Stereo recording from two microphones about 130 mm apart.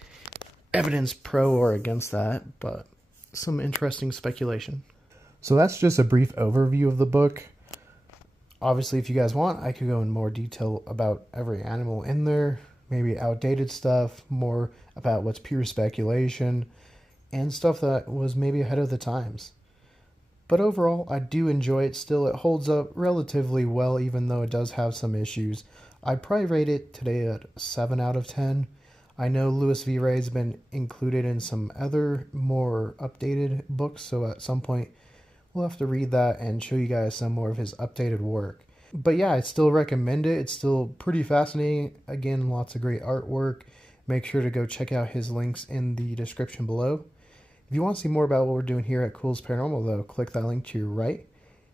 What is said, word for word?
evidence pro or against that, but some interesting speculation. So that's just a brief overview of the book. Obviously, if you guys want, I could go in more detail about every animal in there, maybe outdated stuff, more about what's pure speculation, and stuff that was maybe ahead of the times. But overall, I do enjoy it still. It holds up relatively well, even though it does have some issues. I'd probably rate it today at seven out of ten. I know Louis V. Ray has been included in some other more updated books, so at some point we'll have to read that and show you guys some more of his updated work. But yeah, I still recommend it. It's still pretty fascinating. Again, lots of great artwork. Make sure to go check out his links in the description below. If you want to see more about what we're doing here at Coolest Paranormal, though, click that link to your right.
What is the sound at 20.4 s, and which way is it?
Speech, centre (ahead or behind).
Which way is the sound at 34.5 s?
5° left (ahead or behind).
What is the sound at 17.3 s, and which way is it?
Speech, 5° left (ahead or behind).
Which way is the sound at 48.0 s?
10° left (ahead or behind).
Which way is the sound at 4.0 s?
5° left (ahead or behind).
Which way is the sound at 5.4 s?
20° right (ahead or behind).